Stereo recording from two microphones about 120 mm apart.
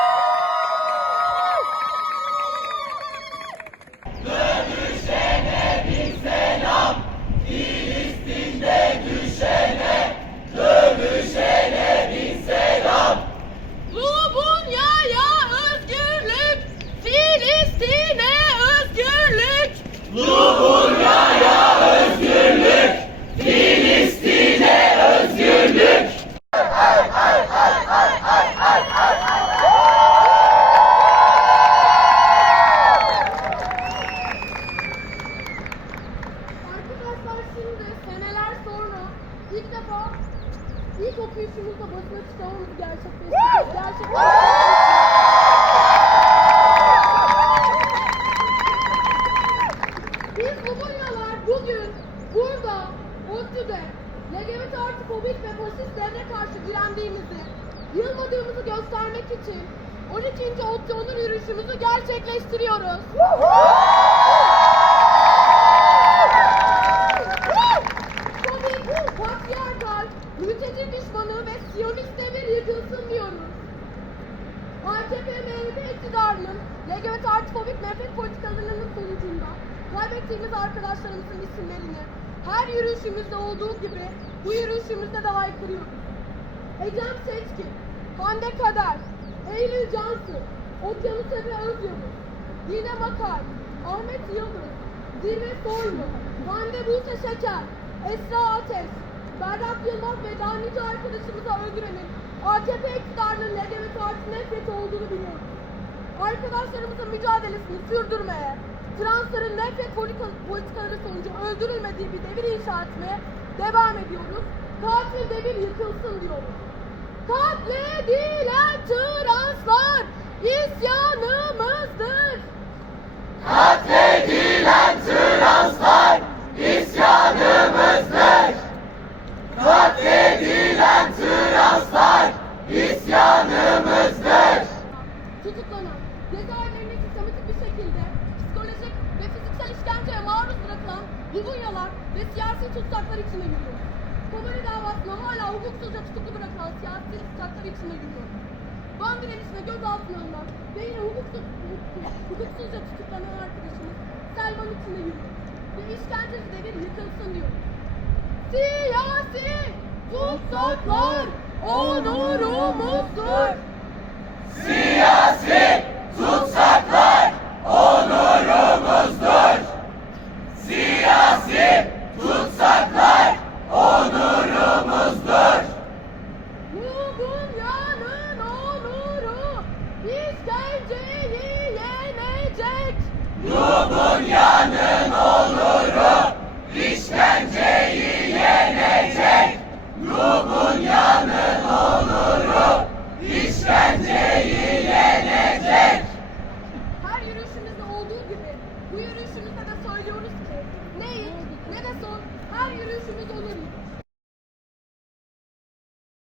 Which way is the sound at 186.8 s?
Centre (ahead or behind).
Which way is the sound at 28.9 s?
15° left (ahead or behind).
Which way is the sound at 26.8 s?
Centre (ahead or behind).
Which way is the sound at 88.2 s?
30° left (ahead or behind).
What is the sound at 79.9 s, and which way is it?
A child's voice, 30° left (ahead or behind).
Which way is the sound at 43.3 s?
15° right (ahead or behind).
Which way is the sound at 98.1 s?
30° left (ahead or behind).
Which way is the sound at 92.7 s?
30° left (ahead or behind).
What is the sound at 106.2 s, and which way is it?
Speech, 20° left (ahead or behind).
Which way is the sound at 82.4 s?
30° left (ahead or behind).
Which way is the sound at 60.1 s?
30° left (ahead or behind).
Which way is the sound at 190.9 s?
5° right (ahead or behind).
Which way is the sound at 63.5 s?
Centre (ahead or behind).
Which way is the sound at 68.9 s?
15° right (ahead or behind).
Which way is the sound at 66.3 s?
5° left (ahead or behind).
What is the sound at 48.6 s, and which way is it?
Music, 5° right (ahead or behind).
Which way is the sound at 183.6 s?
15° right (ahead or behind).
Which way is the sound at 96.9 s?
30° left (ahead or behind).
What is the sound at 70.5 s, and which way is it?
Speech, 30° left (ahead or behind).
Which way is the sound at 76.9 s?
30° left (ahead or behind).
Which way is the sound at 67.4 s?
5° right (ahead or behind).